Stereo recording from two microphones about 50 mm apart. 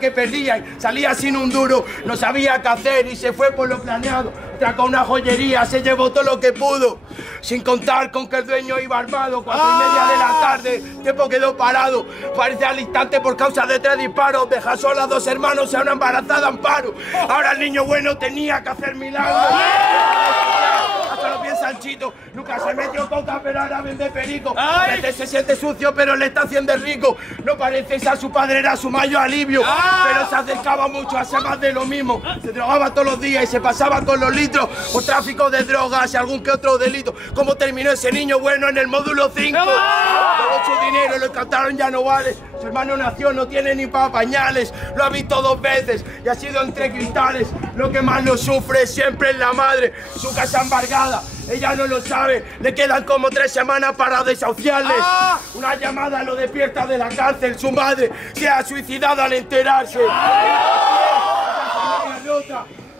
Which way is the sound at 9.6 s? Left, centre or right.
Left.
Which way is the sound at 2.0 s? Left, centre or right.
Centre.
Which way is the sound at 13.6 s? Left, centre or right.
Centre.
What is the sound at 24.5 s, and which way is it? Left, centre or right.
A man's voice, centre.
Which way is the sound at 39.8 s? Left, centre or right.
Left.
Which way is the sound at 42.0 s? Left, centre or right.
Centre.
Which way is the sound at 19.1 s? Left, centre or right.
Left.